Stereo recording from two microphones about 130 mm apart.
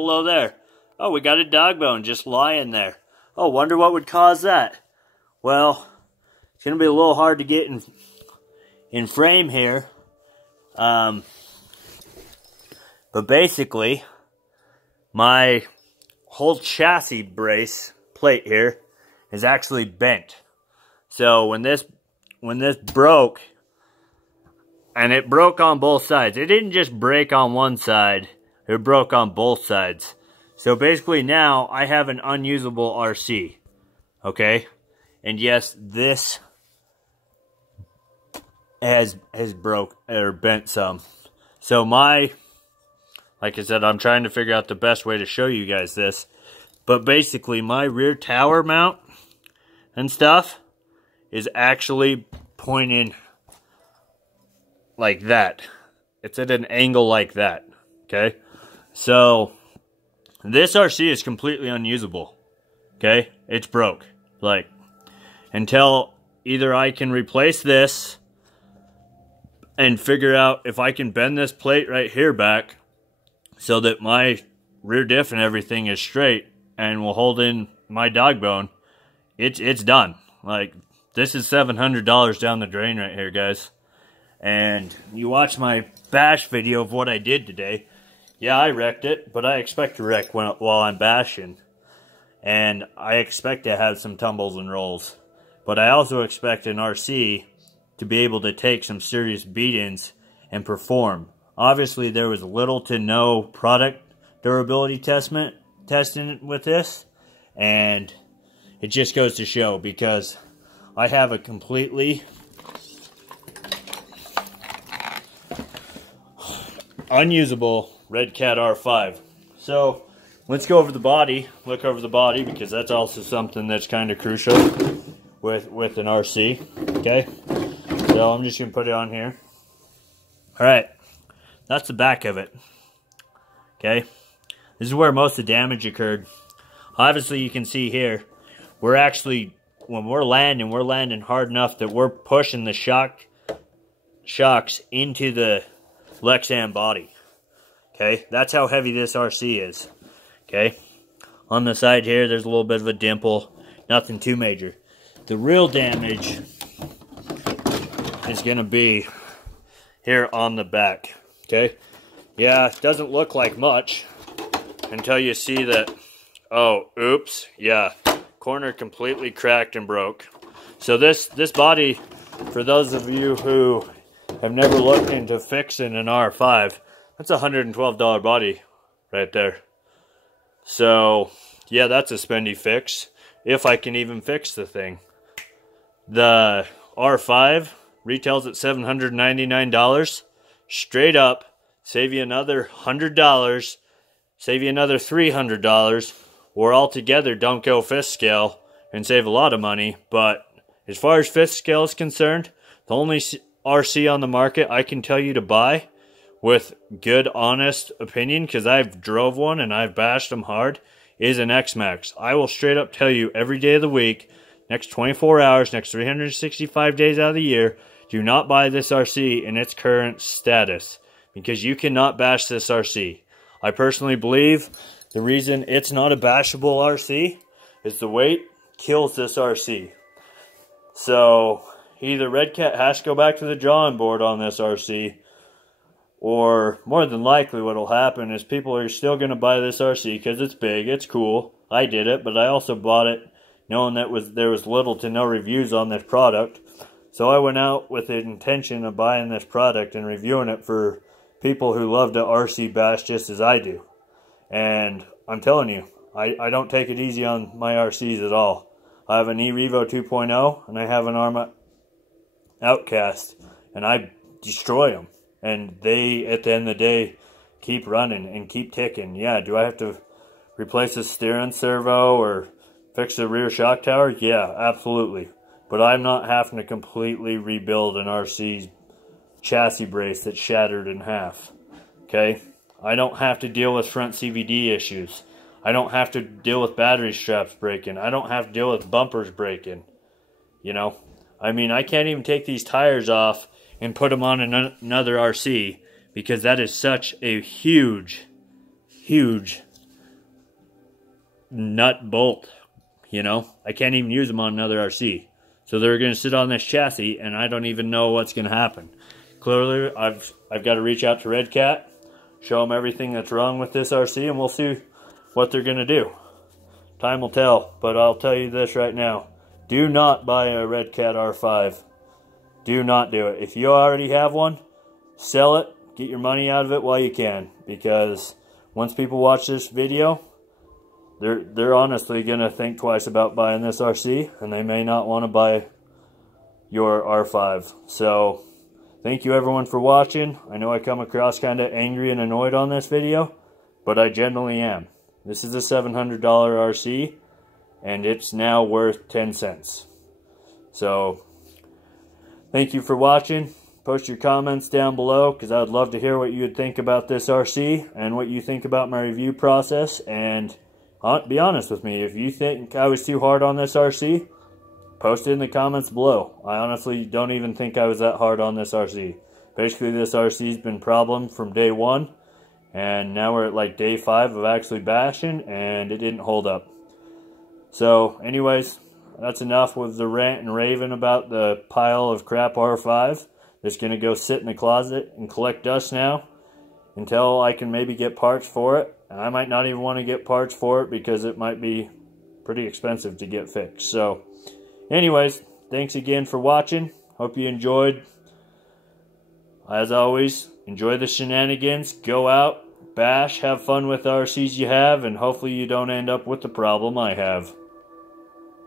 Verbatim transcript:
Hello there. Oh, we got a dog bone just lying there. Oh, wonder what would cause that. Well, it's going to be a little hard to get in, in frame here. Um, but basically, my whole chassis brace plate here is actually bent. So when this, when this broke, and it broke on both sides. It didn't just break on one side. It broke on both sides. So basically now I have an unusable R C. Okay? And yes, this has has broke or bent some. So my, like I said, I'm trying to figure out the best way to show you guys this. But basically my rear tower mount and stuff is actually pointing like that. It's at an angle like that. Okay? So this R C is completely unusable. Okay? It's broke. Like, until either I can replace this and figure out if I can bend this plate right here back so that my rear diff and everything is straight and will hold in my dog bone, it's it's done. Like, this is seven hundred dollars down the drain right here, guys. And you watch my bash video of what I did today. Yeah, I wrecked it, but I expect to wreck when, while I'm bashing. And I expect to have some tumbles and rolls. But I also expect an R C to be able to take some serious beatings and perform. Obviously, there was little to no product durability testament, testing with this. And it just goes to show, because I have a completely unusable Redcat R five. So let's go over the body, look over the body, because that's also something that's kind of crucial with with an R C. Okay, so I'm just gonna put it on here. All right, that's the back of it. Okay, this is where most of the damage occurred. Obviously, you can see here, we're actually, when we're landing, we're landing hard enough that we're pushing the shock shocks into the Lexan body. Okay, that's how heavy this R C is. Okay, on the side here, there's a little bit of a dimple. Nothing too major. The real damage is going to be here on the back. Okay, yeah, it doesn't look like much until you see that. Oh, oops, yeah, corner completely cracked and broke. So this this body, for those of you who have never looked into fixing an R five, that's a one hundred twelve dollar body right there. So, yeah, that's a spendy fix, if I can even fix the thing. The R five retails at seven hundred ninety-nine dollars. Straight up, save you another one hundred dollars, save you another three hundred dollars, or altogether don't go fifth scale and save a lot of money. But as far as fifth scale is concerned, the only R C on the market I can tell you to buy with good, honest opinion, because I've drove one and I've bashed them hard, is an X-Maxx. I will straight up tell you every day of the week, next twenty-four hours, next three hundred sixty-five days out of the year, do not buy this R C in its current status, because you cannot bash this R C. I personally believe the reason it's not a bashable R C is the weight kills this R C. So either Redcat has to go back to the drawing board on this R C, or more than likely what will happen is people are still going to buy this R C because it's big, it's cool. I did it, but I also bought it knowing that was there was little to no reviews on this product. So I went out with the intention of buying this product and reviewing it for people who love to R C bash just as I do. And I'm telling you, I, I don't take it easy on my R Cs at all. I have an E-Revo two point oh and I have an Arrma Outcast, and I destroy them. And they, at the end of the day, keep running and keep ticking. Yeah, do I have to replace the steering servo or fix the rear shock tower? Yeah, absolutely. But I'm not having to completely rebuild an R C chassis brace that's shattered in half. Okay? I don't have to deal with front C V D issues. I don't have to deal with battery straps breaking. I don't have to deal with bumpers breaking. You know? I mean, I can't even take these tires off and put them on an another R C, because that is such a huge, huge nut bolt, you know? I can't even use them on another R C. So they're going to sit on this chassis, and I don't even know what's going to happen. Clearly, I've, I've got to reach out to Redcat, show them everything that's wrong with this R C, and we'll see what they're going to do. Time will tell, but I'll tell you this right now. Do not buy a Redcat R five. Do not do it. If you already have one, sell it. Get your money out of it while you can. Because once people watch this video, they're, they're honestly going to think twice about buying this R C. And they may not want to buy your R five. So, thank you everyone for watching. I know I come across kind of angry and annoyed on this video, but I generally am. This is a seven hundred dollar R C, and it's now worth ten cents. So, thank you for watching. Post your comments down below, because I would love to hear what you would think about this R C and what you think about my review process. And be honest with me, if you think I was too hard on this R C, post it in the comments below. I honestly don't even think I was that hard on this R C. Basically, this R C's been a problem from day one, and now we're at like day five of actually bashing, and it didn't hold up. So, anyways, that's enough with the rant and raving about the pile of crap R five. It's going to go sit in the closet and collect dust now until I can maybe get parts for it. And I might not even want to get parts for it because it might be pretty expensive to get fixed. So, anyways, thanks again for watching. Hope you enjoyed. As always, enjoy the shenanigans. Go out, bash, have fun with the R Cs you have, and hopefully you don't end up with the problem I have.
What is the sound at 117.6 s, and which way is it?
Speech, 50° left (ahead or behind).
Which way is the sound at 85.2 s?
40° right (ahead or behind).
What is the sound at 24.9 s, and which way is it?
Speech, 10° right (ahead or behind).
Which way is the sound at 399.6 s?
15° left (ahead or behind).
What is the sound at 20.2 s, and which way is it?
Speech, centre (ahead or behind).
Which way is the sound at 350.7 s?
15° left (ahead or behind).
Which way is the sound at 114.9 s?
15° right (ahead or behind).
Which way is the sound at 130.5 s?
15° left (ahead or behind).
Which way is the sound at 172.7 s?
20° left (ahead or behind).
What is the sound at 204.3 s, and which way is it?
Speech, 5° left (ahead or behind).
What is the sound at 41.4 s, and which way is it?
Speech, 15° left (ahead or behind).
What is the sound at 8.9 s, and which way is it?
Speech, 40° left (ahead or behind).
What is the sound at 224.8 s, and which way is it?
Speech, 40° left (ahead or behind).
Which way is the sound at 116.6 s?
70° left (ahead or behind).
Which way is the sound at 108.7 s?
45° left (ahead or behind).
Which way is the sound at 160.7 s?
20° left (ahead or behind).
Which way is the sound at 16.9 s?
15° right (ahead or behind).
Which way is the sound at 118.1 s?
15° left (ahead or behind).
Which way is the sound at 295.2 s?
Centre (ahead or behind).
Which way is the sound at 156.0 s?
60° left (ahead or behind).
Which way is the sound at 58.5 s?
15° left (ahead or behind).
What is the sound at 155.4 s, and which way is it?
Speech, 50° left (ahead or behind).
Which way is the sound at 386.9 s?
20° left (ahead or behind).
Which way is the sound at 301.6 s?
10° left (ahead or behind).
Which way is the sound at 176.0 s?
5° right (ahead or behind).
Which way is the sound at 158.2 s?
45° left (ahead or behind).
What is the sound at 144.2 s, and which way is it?
Speech, 5° left (ahead or behind).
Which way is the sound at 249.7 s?
20° left (ahead or behind).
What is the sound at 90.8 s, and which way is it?
A man's voice, 15° left (ahead or behind).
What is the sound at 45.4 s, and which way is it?
Speech, 15° left (ahead or behind).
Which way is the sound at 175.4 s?
15° left (ahead or behind).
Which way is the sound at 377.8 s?
20° left (ahead or behind).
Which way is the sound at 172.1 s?
20° left (ahead or behind).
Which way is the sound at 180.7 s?
10° right (ahead or behind).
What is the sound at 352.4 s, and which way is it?
Speech, 20° left (ahead or behind).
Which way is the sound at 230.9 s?
15° left (ahead or behind).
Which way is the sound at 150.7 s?
15° left (ahead or behind).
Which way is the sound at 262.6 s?
20° left (ahead or behind).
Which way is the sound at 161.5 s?
35° left (ahead or behind).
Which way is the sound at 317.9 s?
15° left (ahead or behind).